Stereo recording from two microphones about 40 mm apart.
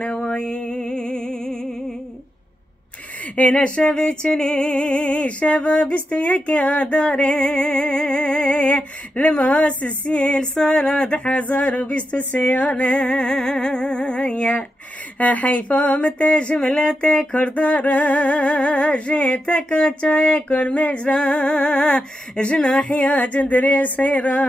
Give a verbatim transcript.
انا شبتني شباب استيك يا داري لما سسيل صار حزار بيستو سيانا حيفا متجملة كردارا جيتك جاي كل مجرى جناحيا جندري سيرا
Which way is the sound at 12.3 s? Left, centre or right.
Left.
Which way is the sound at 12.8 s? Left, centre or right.
Left.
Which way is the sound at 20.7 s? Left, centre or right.
Left.